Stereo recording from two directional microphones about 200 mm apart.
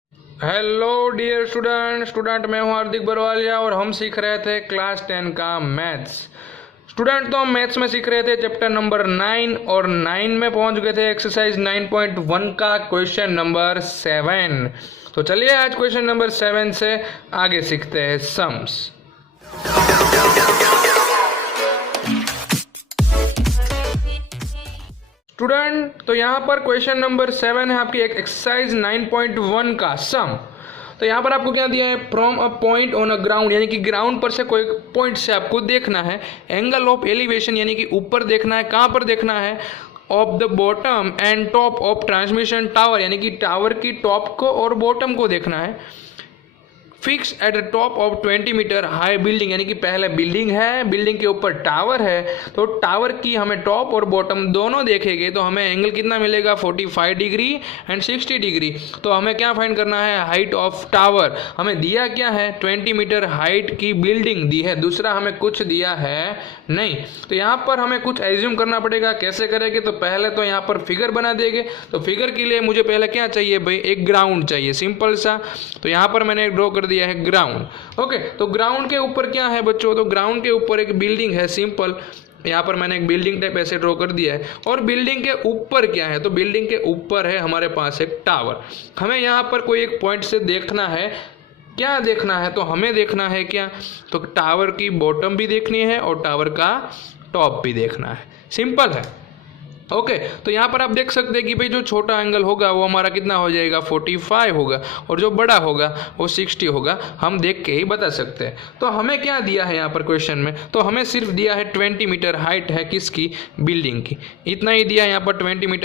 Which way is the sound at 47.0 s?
40° left (ahead or behind).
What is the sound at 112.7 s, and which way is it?
A man's voice, 25° left (ahead or behind).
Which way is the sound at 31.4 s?
20° right (ahead or behind).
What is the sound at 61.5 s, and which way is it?
A man's voice, 20° left (ahead or behind).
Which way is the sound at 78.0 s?
20° left (ahead or behind).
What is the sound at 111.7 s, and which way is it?
A man's voice, 40° left (ahead or behind).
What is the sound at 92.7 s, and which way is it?
A man's voice, 40° left (ahead or behind).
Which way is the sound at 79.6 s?
40° left (ahead or behind).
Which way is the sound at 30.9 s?
Centre (ahead or behind).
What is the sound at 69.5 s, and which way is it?
A man's voice, 15° left (ahead or behind).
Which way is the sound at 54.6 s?
35° left (ahead or behind).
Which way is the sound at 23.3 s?
Centre (ahead or behind).